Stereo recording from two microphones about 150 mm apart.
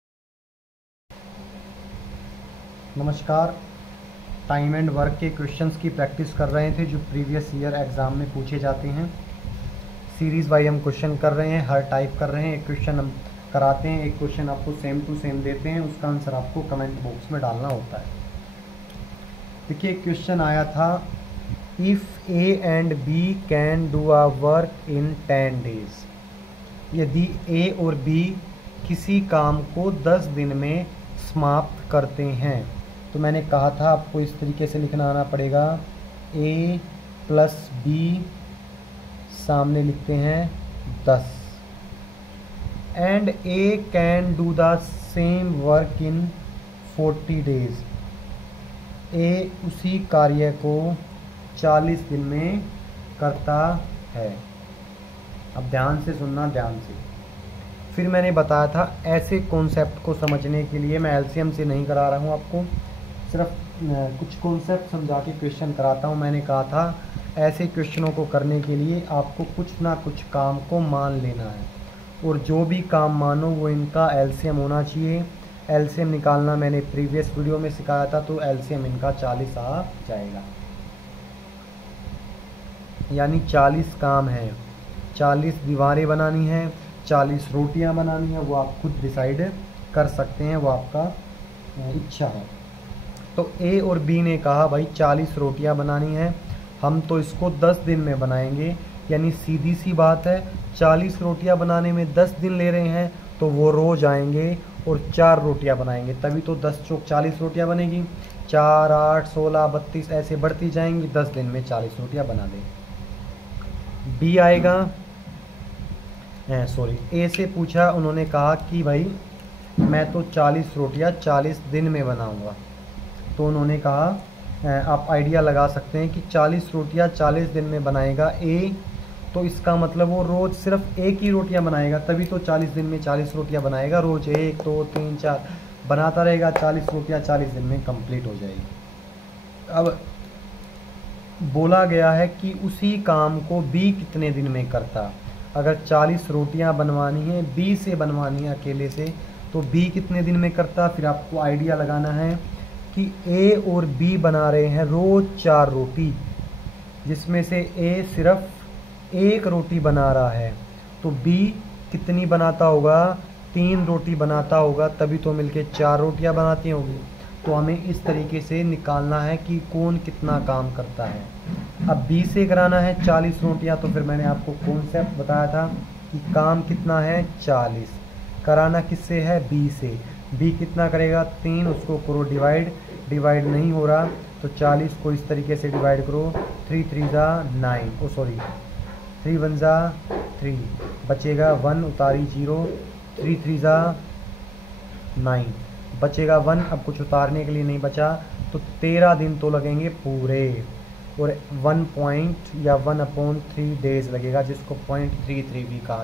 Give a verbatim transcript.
नमस्कार। Time and work के questions की प्रैक्टिस कर रहे थे जो प्रीवियस ईयर एग्ज़ाम में पूछे जाते हैं। सीरीज़ वाइज हम क्वेश्चन कर रहे हैं, हर टाइप कर रहे हैं। एक क्वेश्चन हम कराते हैं, एक क्वेश्चन आपको सेम टू सेम देते हैं, उसका आंसर आपको कमेंट बॉक्स में डालना होता है। देखिए एक क्वेश्चन आया था, if A and B can do a work in ten days. यदि ए और बी किसी काम को दस दिन में समाप्त करते हैं, तो मैंने कहा था आपको इस तरीके से लिखना आना पड़ेगा, ए प्लस बी सामने लिखते हैं दस, and A can do the same work in forty days. ए उसी कार्य को चालीस दिन में करता है। अब ध्यान से सुनना, ध्यान से। फिर मैंने बताया था ऐसे कॉन्सेप्ट को समझने के लिए मैं एलसीएम से नहीं करा रहा हूँ आपको, सिर्फ कुछ कॉन्सेप्ट समझा के क्वेश्चन कराता हूँ। मैंने कहा था ऐसे क्वेश्चनों को करने के लिए आपको कुछ ना कुछ काम को मान लेना है, और जो भी काम मानो वो इनका एलसीएम होना चाहिए। एलसीएम निकालना मैंने प्रीवियस वीडियो में सिखाया था, तो एलसीएम इनका चालीस आ जाएगा। यानी चालीस काम हैं, चालीस दीवारें बनानी हैं, चालीस रोटियां बनानी है, वो आप खुद डिसाइड कर सकते हैं, वो आपका इच्छा है। तो ए और बी ने कहा भाई चालीस रोटियां बनानी है, हम तो इसको दस दिन में बनाएंगे। यानी सीधी सी बात है, चालीस रोटियां बनाने में दस दिन ले रहे हैं, तो वो रोज़ आएंगे और चार रोटियां बनाएंगे, तभी तो दस चौक चालीस रोटियां बनेगी। चार आठ सोलह बत्तीस ऐसे बढ़ती जाएंगी, दस दिन में चालीस रोटियां बना दें। बी आएगा, सॉरी ए से पूछा, उन्होंने कहा कि भाई मैं तो चालीस रोटियां चालीस दिन में बनाऊंगा। तो उन्होंने कहा, आप आइडिया लगा सकते हैं कि चालीस रोटियां चालीस दिन में बनाएगा ए, तो इसका मतलब वो रोज़ सिर्फ एक ही रोटियां बनाएगा, तभी तो चालीस दिन में चालीस रोटियां बनाएगा। रोज़ एक दो तीन चार बनाता रहेगा, चालीस रोटियां चालीस दिन में कंप्लीट हो जाएगी। अब बोला गया है कि उसी काम को बी कितने दिन में करता। अगर चालीस रोटियां बनवानी है, बी से बनवानी है अकेले से, तो बी कितने दिन में करता। फिर आपको आइडिया लगाना है कि ए और बी बना रहे हैं रोज़ चार रोटी, जिसमें से ए सिर्फ एक रोटी बना रहा है, तो बी कितनी बनाता होगा, तीन रोटी बनाता होगा, तभी तो मिलके चार रोटियां बनाती होगी। तो हमें इस तरीके से निकालना है कि कौन कितना काम करता है। अब बी से कराना है चालीस रोटियां, तो फिर मैंने आपको कॉन्सेप्ट बताया था कि काम कितना है चालीस, कराना किससे है, बी से। बी कितना करेगा, तीन, उसको करो डिवाइड, डिवाइड नहीं हो रहा तो चालीस को इस तरीके से डिवाइड करो, थ्री थ्री ज़ा नाइन, ओ सॉरी थ्री वन ज़ा थ्री, बचेगा वन, उतारी जीरो, थ्री थ्री ज़ा नाइन, बचेगा वन। अब कुछ उतारने के लिए नहीं बचा, तो तेरह दिन तो लगेंगे पूरे, और वन पॉइंट या वन अपॉन थ्री डेज लगेगा, जिसको पॉइंट थ्री थ्री भी कहा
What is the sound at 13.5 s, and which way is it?
Speech, 15° left (ahead or behind).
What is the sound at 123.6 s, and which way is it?
Speech, 15° left (ahead or behind).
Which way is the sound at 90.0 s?
Centre (ahead or behind).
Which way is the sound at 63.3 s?
30° left (ahead or behind).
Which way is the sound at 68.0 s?
15° left (ahead or behind).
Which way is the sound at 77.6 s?
Centre (ahead or behind).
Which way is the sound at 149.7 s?
Centre (ahead or behind).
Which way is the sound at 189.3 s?
15° left (ahead or behind).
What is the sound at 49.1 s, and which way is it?
Speech, 30° left (ahead or behind).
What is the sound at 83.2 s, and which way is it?
Speech, 10° left (ahead or behind).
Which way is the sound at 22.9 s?
15° left (ahead or behind).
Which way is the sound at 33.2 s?
30° left (ahead or behind).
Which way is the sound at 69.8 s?
10° left (ahead or behind).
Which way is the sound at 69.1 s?
30° left (ahead or behind).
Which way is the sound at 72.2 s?
10° left (ahead or behind).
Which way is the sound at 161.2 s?
15° left (ahead or behind).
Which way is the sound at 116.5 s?
5° left (ahead or behind).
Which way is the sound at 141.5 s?
15° left (ahead or behind).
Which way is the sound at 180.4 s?
15° left (ahead or behind).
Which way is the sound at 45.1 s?
30° left (ahead or behind).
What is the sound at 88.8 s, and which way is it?
Speech, 20° left (ahead or behind).